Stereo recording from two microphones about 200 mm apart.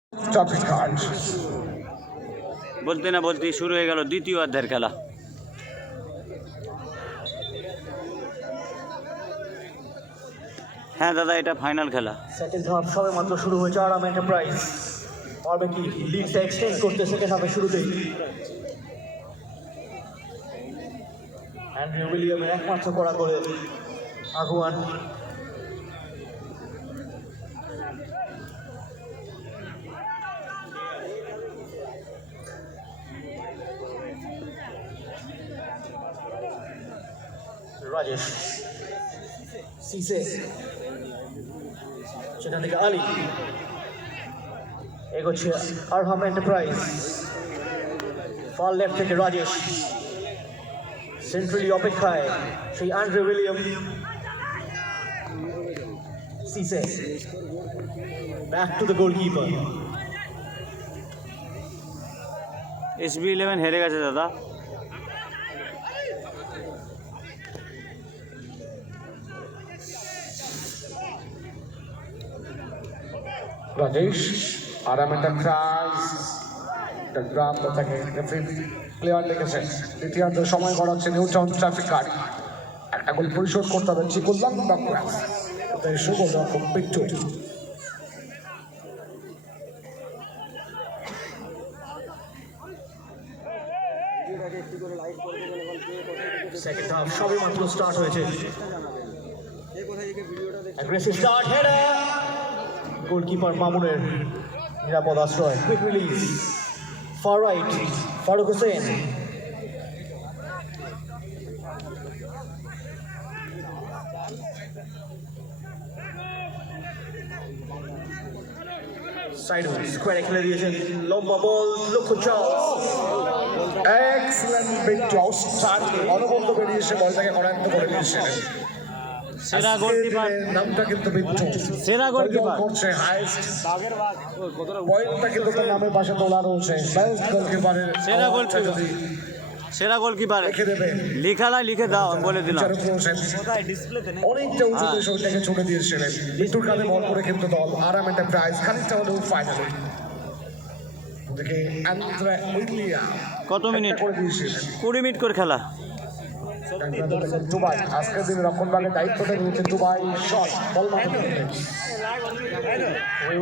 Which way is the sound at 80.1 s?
5° left (ahead or behind).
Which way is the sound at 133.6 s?
25° left (ahead or behind).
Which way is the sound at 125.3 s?
35° right (ahead or behind).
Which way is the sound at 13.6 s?
15° right (ahead or behind).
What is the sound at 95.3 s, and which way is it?
Speech, 40° left (ahead or behind).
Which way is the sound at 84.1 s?
40° right (ahead or behind).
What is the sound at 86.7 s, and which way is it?
A man's voice, 40° right (ahead or behind).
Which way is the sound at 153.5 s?
25° right (ahead or behind).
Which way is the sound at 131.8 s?
20° right (ahead or behind).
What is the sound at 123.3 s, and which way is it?
Speech, 30° left (ahead or behind).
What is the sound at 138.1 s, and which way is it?
Speech, 25° right (ahead or behind).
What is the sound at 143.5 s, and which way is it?
A man's voice, 25° left (ahead or behind).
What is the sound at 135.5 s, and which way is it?
A man's voice, 15° right (ahead or behind).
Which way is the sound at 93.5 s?
40° left (ahead or behind).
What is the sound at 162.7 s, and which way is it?
A man's voice, 50° left (ahead or behind).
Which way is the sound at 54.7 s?
45° right (ahead or behind).